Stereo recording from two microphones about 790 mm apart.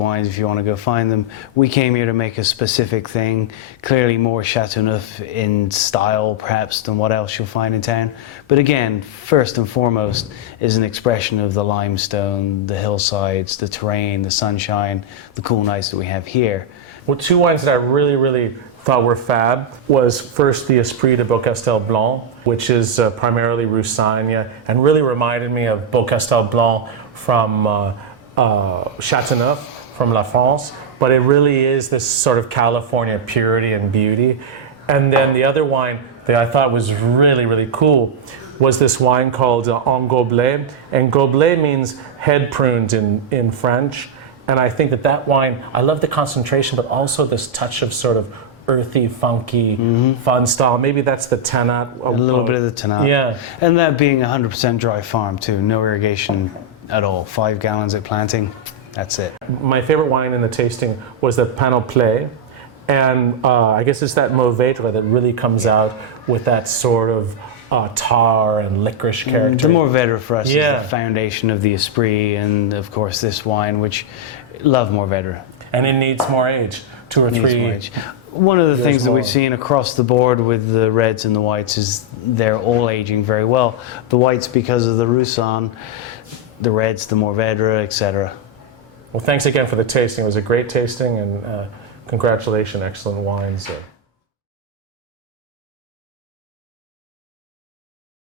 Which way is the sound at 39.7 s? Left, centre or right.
Right.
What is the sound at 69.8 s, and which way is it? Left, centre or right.
Speech, left.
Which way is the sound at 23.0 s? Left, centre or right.
Right.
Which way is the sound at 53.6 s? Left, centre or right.
Left.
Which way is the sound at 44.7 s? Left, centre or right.
Right.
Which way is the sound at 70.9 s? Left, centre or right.
Left.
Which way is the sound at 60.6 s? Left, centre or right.
Right.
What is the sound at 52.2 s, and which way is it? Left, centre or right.
Speech, left.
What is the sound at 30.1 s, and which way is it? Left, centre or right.
Speech, right.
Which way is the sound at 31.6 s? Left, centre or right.
Right.